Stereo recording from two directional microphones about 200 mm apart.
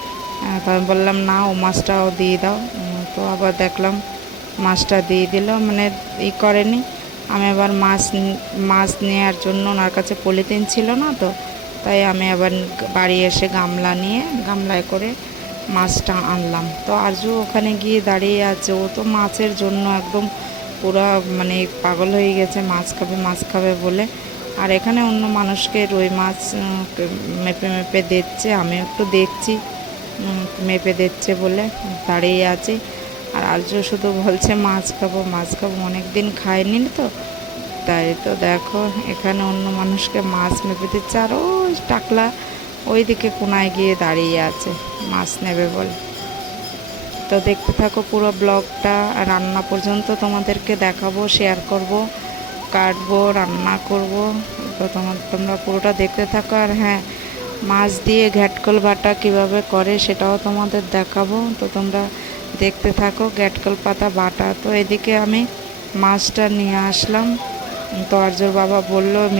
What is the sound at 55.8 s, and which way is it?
Speech, 45° right (ahead or behind).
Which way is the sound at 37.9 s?
45° right (ahead or behind).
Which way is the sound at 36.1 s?
40° right (ahead or behind).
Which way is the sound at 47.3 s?
40° right (ahead or behind).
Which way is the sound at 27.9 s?
40° right (ahead or behind).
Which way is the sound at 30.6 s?
40° right (ahead or behind).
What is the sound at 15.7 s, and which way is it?
Speech, 40° right (ahead or behind).